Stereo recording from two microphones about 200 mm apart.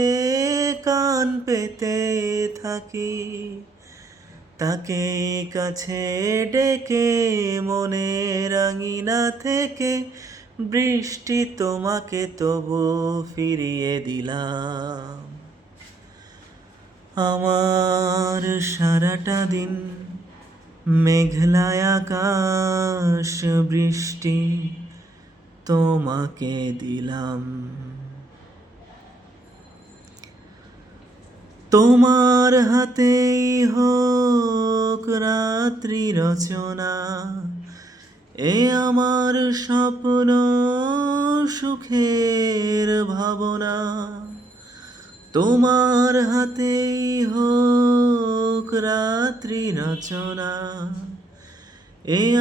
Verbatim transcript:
কান পেতে থাকি, তাকে কাছে ডেকে মনের আঙিনা থেকে বৃষ্টি তোমাকে তবু ফিরিয়ে দিলাম। আমার সারাটা দিন মেঘলা আকাশ বৃষ্টি তোমাকে দিলাম। তোমার হাতেই হোক রাত্রি রচনা, এ আমার স্বপ্ন সুখের ভাবনা। তোমার হাতেই হোক রাত্রি রচনা, এ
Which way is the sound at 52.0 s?
20° right (ahead or behind).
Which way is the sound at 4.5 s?
15° right (ahead or behind).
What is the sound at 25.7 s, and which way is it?
Mantra, 20° right (ahead or behind).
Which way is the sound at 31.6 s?
20° right (ahead or behind).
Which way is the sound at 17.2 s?
20° right (ahead or behind).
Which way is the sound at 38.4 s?
20° right (ahead or behind).